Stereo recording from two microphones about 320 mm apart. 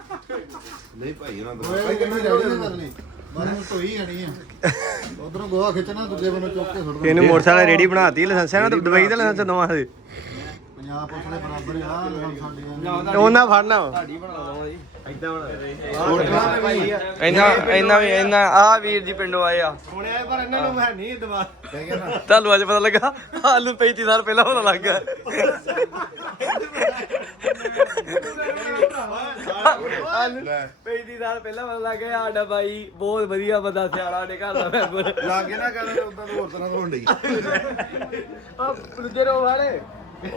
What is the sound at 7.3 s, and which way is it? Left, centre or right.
Speech, centre.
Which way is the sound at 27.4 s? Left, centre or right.
Centre.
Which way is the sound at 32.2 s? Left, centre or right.
Centre.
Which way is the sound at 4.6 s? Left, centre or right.
Centre.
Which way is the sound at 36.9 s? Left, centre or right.
Right.